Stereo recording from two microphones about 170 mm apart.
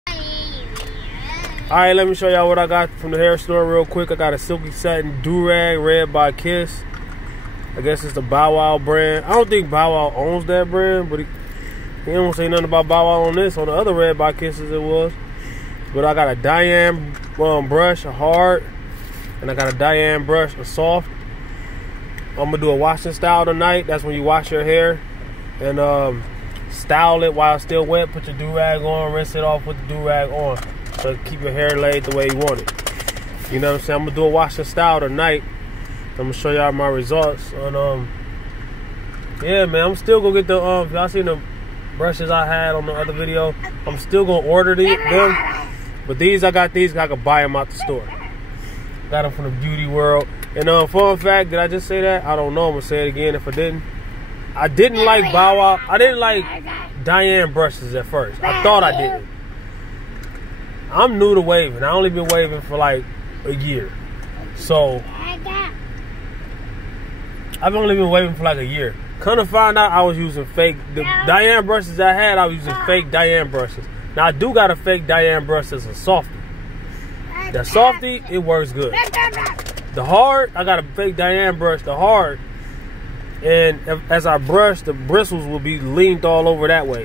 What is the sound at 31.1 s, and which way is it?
Speech, 15° right (ahead or behind).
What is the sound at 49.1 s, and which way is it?
A man's voice, 10° left (ahead or behind).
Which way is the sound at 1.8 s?
10° right (ahead or behind).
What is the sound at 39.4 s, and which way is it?
Speech, 20° right (ahead or behind).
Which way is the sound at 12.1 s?
15° right (ahead or behind).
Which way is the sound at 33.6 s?
10° right (ahead or behind).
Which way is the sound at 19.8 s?
15° right (ahead or behind).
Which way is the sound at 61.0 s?
15° right (ahead or behind).